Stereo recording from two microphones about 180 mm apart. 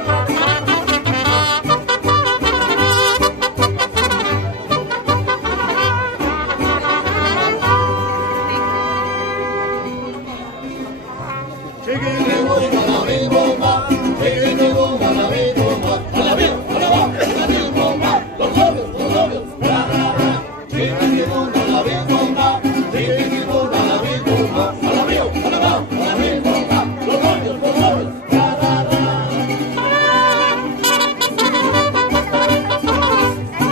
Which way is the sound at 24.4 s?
60° right (ahead or behind).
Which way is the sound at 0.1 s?
30° right (ahead or behind).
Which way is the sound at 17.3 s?
60° right (ahead or behind).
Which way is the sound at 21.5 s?
60° right (ahead or behind).